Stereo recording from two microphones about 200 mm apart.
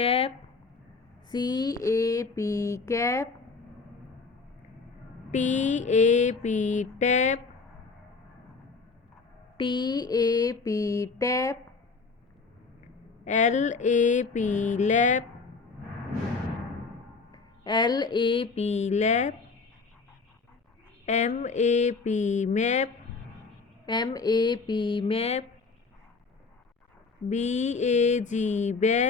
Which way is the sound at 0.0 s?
30° left (ahead or behind).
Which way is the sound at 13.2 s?
40° left (ahead or behind).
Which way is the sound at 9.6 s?
25° left (ahead or behind).